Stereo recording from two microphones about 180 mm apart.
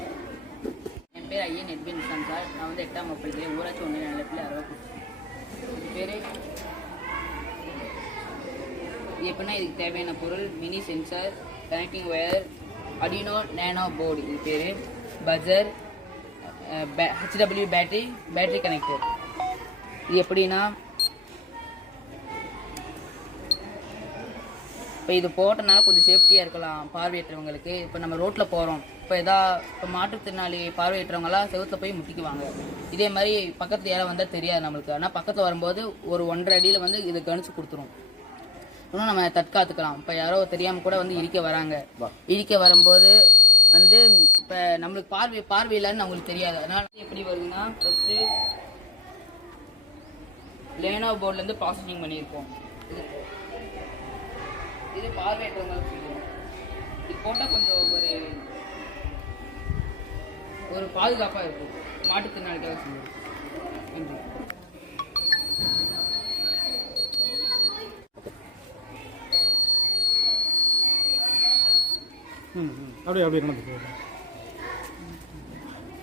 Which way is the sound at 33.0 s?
25° left (ahead or behind).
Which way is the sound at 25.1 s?
10° left (ahead or behind).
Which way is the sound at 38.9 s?
20° left (ahead or behind).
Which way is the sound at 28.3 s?
15° left (ahead or behind).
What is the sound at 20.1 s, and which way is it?
Speech, 15° left (ahead or behind).